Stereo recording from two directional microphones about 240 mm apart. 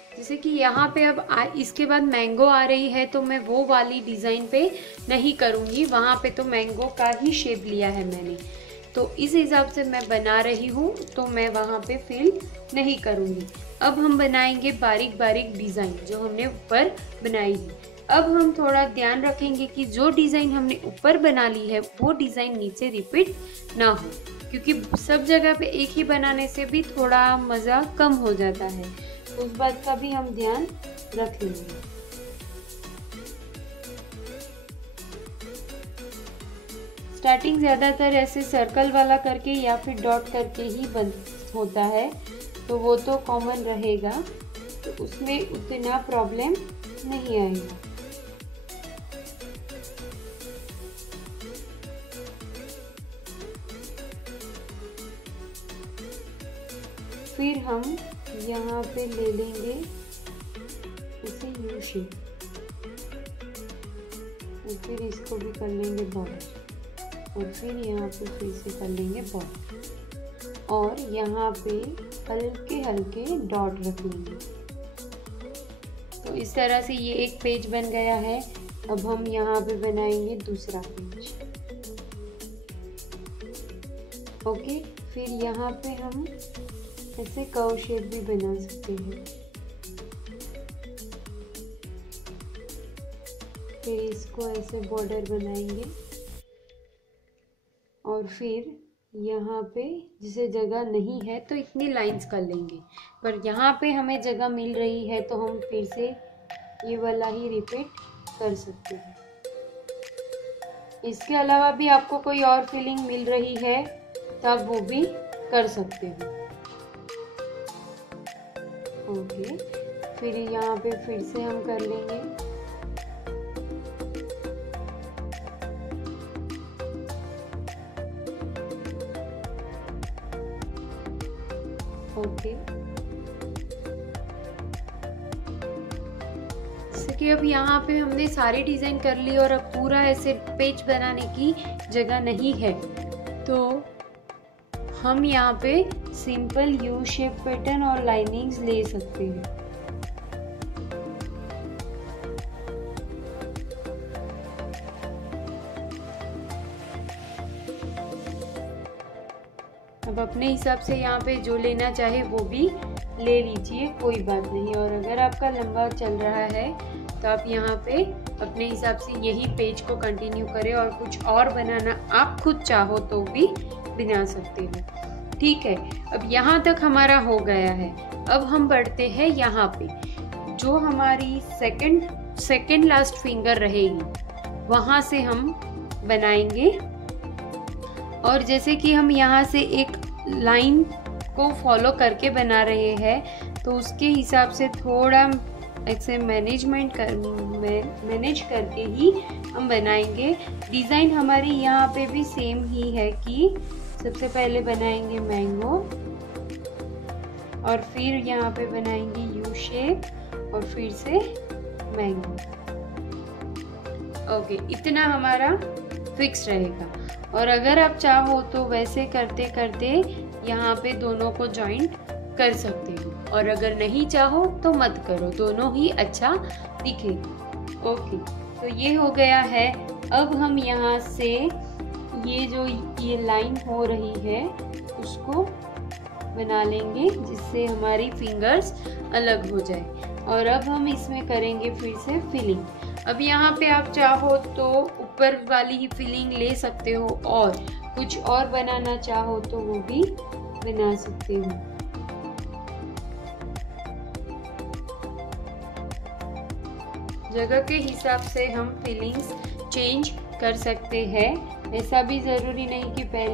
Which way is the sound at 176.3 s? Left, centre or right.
Right.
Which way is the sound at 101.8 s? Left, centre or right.
Right.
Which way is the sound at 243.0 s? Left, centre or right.
Right.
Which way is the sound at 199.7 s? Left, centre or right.
Right.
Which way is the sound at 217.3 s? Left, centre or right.
Right.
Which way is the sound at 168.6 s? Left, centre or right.
Right.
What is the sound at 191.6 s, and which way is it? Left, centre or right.
A woman's voice, right.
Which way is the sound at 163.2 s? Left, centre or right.
Right.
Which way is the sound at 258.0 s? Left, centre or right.
Right.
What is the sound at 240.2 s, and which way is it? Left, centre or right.
A woman's voice, right.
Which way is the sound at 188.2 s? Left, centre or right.
Right.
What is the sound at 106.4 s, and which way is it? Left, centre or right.
Music, centre.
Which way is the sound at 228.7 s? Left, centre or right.
Right.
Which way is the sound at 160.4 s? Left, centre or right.
Right.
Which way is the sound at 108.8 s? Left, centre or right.
Centre.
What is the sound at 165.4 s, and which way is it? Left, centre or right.
A woman's voice, right.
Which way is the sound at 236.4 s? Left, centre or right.
Right.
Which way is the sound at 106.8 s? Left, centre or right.
Centre.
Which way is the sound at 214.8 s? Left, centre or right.
Right.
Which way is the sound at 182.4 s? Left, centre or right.
Right.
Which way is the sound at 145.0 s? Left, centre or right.
Right.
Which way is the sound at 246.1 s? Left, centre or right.
Right.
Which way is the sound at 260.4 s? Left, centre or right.
Right.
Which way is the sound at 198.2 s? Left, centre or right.
Right.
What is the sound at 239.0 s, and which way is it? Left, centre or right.
Speech, right.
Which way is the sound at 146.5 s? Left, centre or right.
Right.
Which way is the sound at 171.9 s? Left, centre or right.
Right.